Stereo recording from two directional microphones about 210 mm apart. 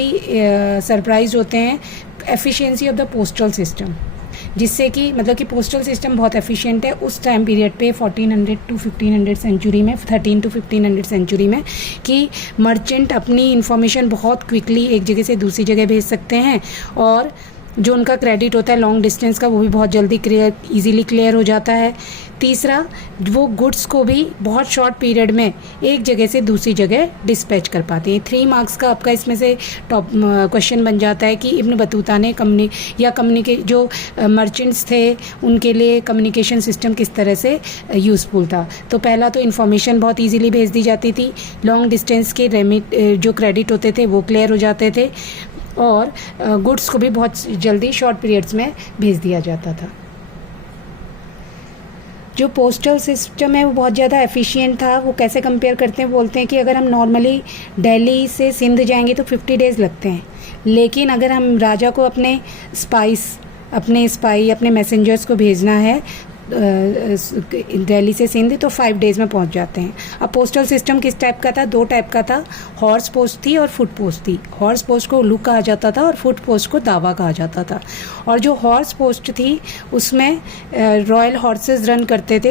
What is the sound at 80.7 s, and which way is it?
Speech, 45° left (ahead or behind).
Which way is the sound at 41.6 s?
50° left (ahead or behind).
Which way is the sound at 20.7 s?
50° left (ahead or behind).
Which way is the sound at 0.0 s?
50° left (ahead or behind).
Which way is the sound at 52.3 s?
35° left (ahead or behind).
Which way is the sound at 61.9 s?
35° left (ahead or behind).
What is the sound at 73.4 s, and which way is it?
Speech, 50° left (ahead or behind).